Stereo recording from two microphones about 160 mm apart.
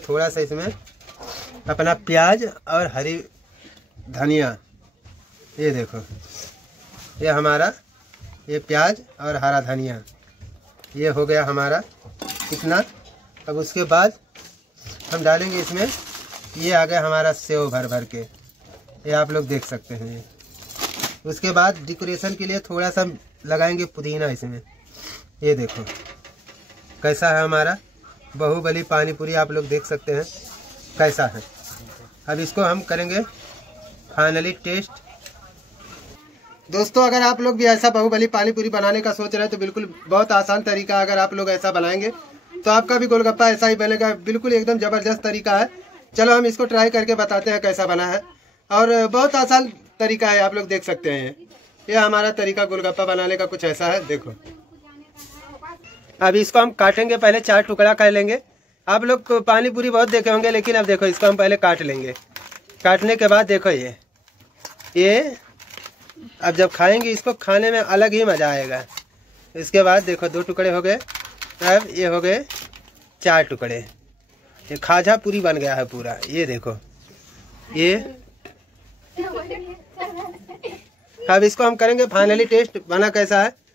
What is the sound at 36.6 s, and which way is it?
A man's voice, centre (ahead or behind).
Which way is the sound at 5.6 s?
5° right (ahead or behind).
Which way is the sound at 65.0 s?
5° right (ahead or behind).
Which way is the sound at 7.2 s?
10° right (ahead or behind).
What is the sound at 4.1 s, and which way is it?
Speech, centre (ahead or behind).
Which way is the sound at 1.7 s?
Centre (ahead or behind).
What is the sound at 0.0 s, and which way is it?
Speech, 15° right (ahead or behind).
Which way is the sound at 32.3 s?
10° right (ahead or behind).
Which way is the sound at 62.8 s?
5° right (ahead or behind).